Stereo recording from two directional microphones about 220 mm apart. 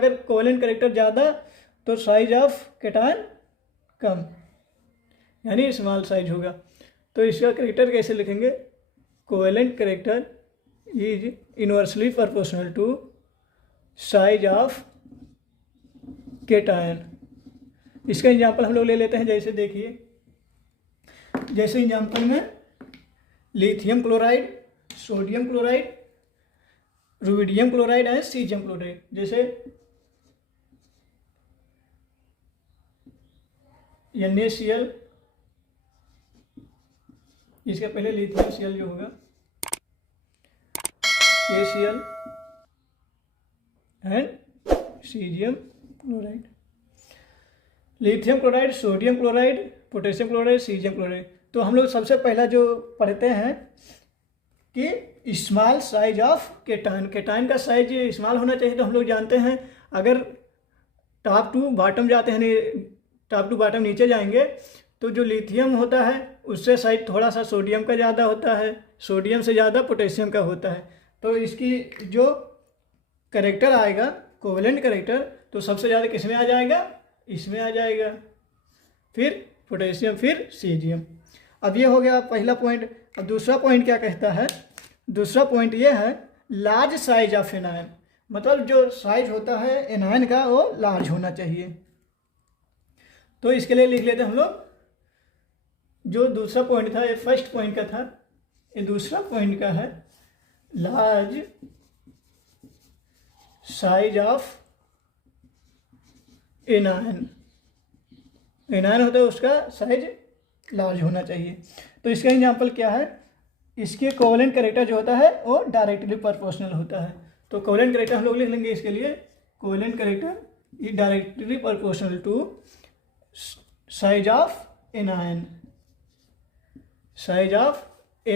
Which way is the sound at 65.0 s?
55° left (ahead or behind).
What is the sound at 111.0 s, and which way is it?
Speech, 45° left (ahead or behind).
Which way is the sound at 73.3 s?
50° left (ahead or behind).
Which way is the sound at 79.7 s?
55° left (ahead or behind).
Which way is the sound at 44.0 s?
45° left (ahead or behind).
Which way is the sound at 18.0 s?
45° left (ahead or behind).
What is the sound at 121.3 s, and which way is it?
Speech, 50° left (ahead or behind).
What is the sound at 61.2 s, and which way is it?
A man's voice, 50° left (ahead or behind).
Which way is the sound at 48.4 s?
45° left (ahead or behind).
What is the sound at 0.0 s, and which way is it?
Speech, 55° left (ahead or behind).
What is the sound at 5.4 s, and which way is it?
Speech, 50° left (ahead or behind).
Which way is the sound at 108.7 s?
50° left (ahead or behind).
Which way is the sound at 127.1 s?
55° left (ahead or behind).